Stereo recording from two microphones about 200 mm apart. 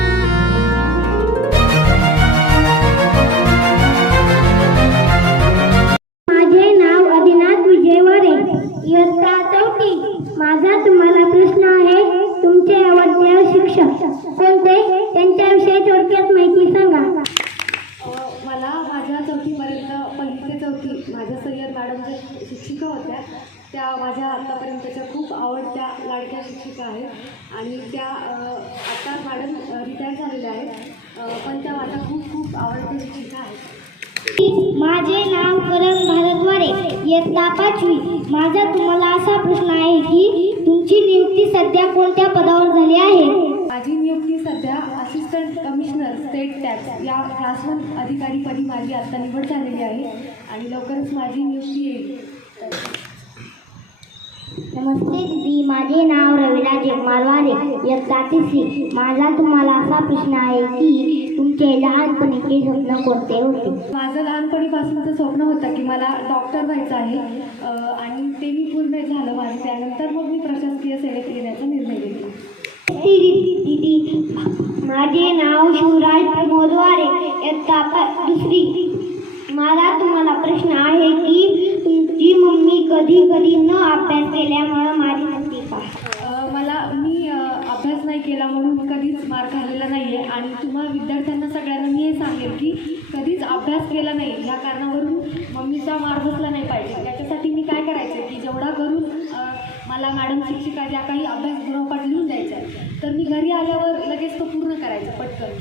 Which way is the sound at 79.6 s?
40° right (ahead or behind).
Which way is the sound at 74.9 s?
35° right (ahead or behind).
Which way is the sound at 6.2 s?
60° right (ahead or behind).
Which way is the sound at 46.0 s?
40° left (ahead or behind).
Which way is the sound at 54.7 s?
35° right (ahead or behind).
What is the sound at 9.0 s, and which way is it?
Child singing, 40° right (ahead or behind).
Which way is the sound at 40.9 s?
40° right (ahead or behind).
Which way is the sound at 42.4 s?
40° right (ahead or behind).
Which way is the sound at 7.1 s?
40° right (ahead or behind).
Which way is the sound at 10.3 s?
45° right (ahead or behind).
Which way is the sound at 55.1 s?
45° right (ahead or behind).